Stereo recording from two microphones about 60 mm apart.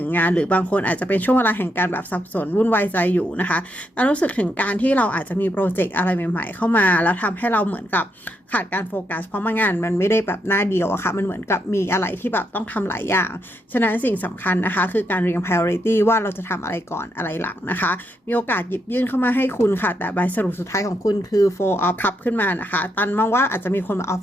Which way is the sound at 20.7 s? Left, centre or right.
Left.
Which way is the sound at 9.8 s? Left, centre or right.
Left.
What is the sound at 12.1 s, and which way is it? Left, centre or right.
A woman's voice, left.